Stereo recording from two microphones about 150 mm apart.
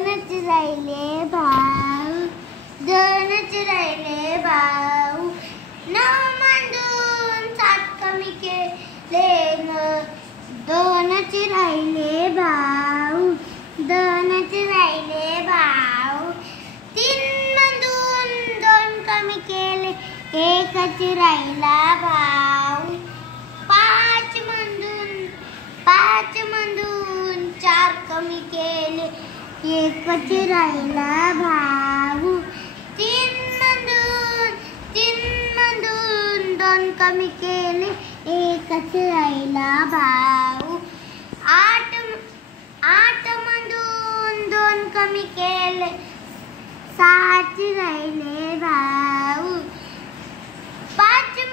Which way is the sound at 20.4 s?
10° right (ahead or behind).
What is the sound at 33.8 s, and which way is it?
Child singing, 40° right (ahead or behind).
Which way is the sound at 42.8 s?
35° right (ahead or behind).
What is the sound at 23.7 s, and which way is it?
Child singing, 45° right (ahead or behind).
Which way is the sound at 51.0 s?
40° right (ahead or behind).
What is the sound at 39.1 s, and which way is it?
A child's voice, 5° left (ahead or behind).